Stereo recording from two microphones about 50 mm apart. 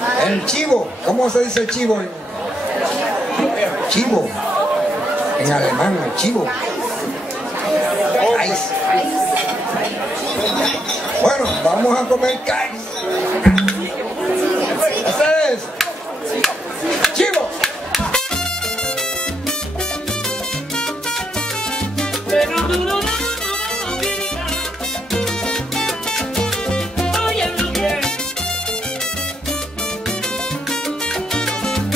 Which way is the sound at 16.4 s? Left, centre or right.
Centre.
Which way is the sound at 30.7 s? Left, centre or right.
Centre.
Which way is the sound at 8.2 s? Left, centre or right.
Centre.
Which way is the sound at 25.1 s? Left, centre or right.
Centre.